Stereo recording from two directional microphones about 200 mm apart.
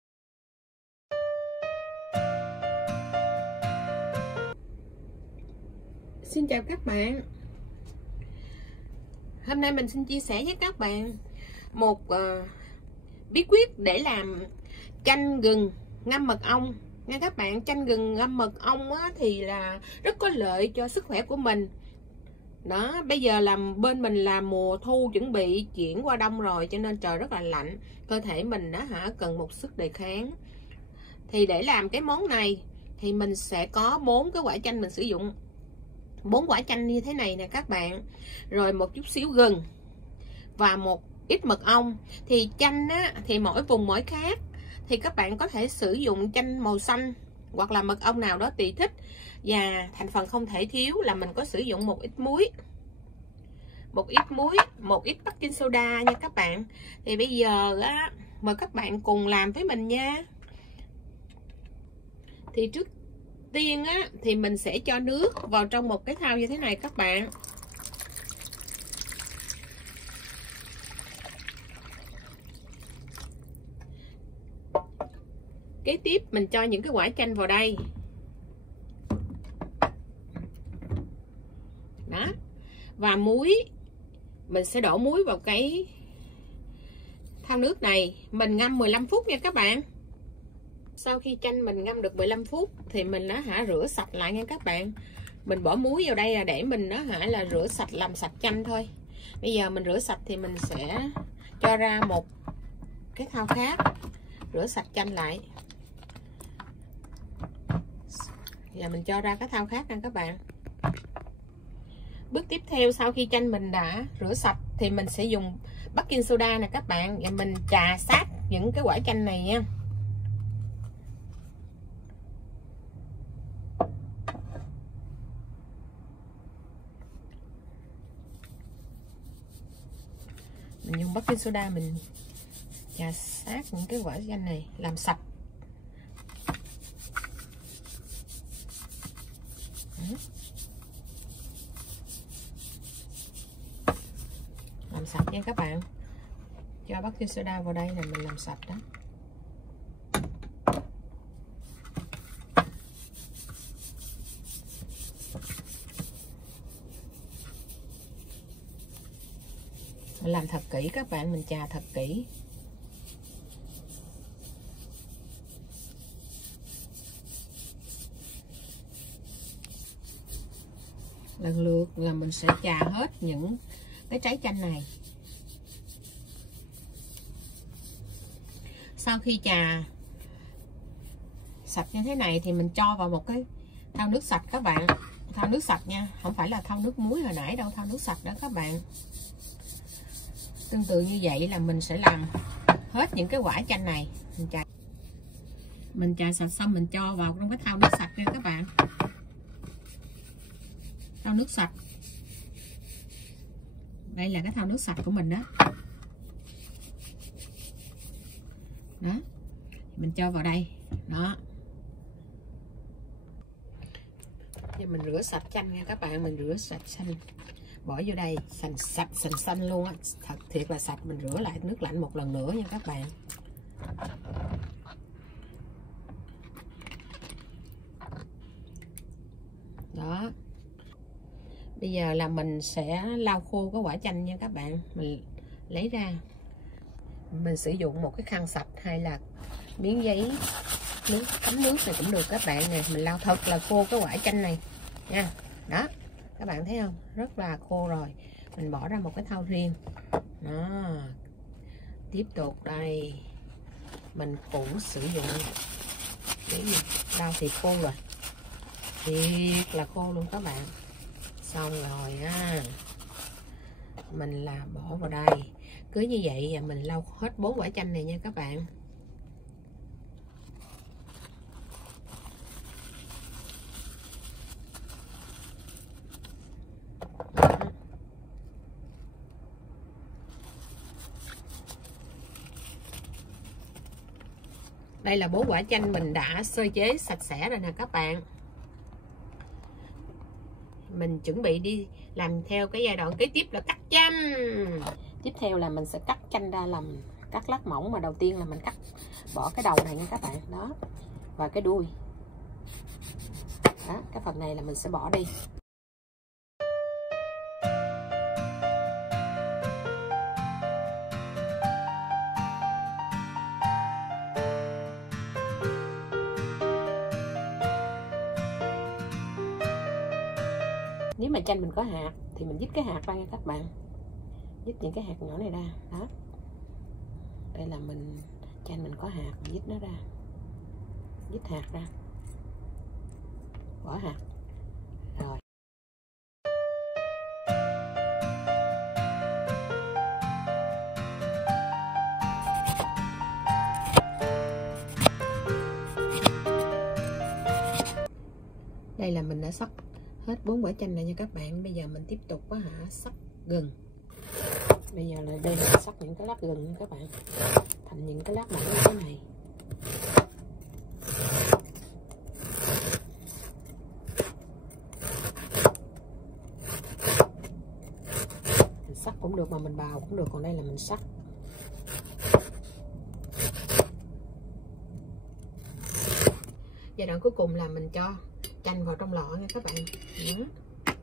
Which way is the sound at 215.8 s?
40° left (ahead or behind).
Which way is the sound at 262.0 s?
40° left (ahead or behind).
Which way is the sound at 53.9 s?
40° left (ahead or behind).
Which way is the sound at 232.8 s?
35° left (ahead or behind).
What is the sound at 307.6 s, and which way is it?
Music, centre (ahead or behind).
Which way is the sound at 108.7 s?
30° left (ahead or behind).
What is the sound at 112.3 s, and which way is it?
A woman's voice, 40° left (ahead or behind).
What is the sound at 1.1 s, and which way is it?
Music, centre (ahead or behind).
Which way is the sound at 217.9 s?
40° left (ahead or behind).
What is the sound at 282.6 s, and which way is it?
Vehicle, 40° left (ahead or behind).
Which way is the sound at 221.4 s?
35° left (ahead or behind).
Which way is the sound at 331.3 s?
30° left (ahead or behind).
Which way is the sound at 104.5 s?
35° left (ahead or behind).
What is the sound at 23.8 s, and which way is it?
A woman's voice, 40° left (ahead or behind).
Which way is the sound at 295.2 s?
25° left (ahead or behind).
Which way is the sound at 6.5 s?
50° left (ahead or behind).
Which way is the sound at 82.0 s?
40° left (ahead or behind).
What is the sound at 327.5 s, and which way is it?
A woman's voice, 30° left (ahead or behind).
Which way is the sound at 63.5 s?
40° left (ahead or behind).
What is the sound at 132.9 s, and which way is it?
Speech, 35° left (ahead or behind).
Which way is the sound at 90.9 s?
40° left (ahead or behind).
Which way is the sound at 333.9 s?
30° left (ahead or behind).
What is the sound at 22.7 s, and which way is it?
A woman's voice, 40° left (ahead or behind).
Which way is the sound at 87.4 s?
40° left (ahead or behind).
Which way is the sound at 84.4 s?
40° left (ahead or behind).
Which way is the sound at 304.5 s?
30° left (ahead or behind).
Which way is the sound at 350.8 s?
40° left (ahead or behind).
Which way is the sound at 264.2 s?
40° left (ahead or behind).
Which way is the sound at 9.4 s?
50° left (ahead or behind).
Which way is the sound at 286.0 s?
40° left (ahead or behind).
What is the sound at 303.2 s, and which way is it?
Chopping, 20° left (ahead or behind).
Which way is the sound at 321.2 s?
30° left (ahead or behind).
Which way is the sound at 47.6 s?
45° left (ahead or behind).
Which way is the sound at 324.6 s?
30° left (ahead or behind).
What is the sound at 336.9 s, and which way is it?
Music, centre (ahead or behind).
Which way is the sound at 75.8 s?
40° left (ahead or behind).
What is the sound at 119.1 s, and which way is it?
Speech, 40° left (ahead or behind).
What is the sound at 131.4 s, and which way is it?
Speech, 40° left (ahead or behind).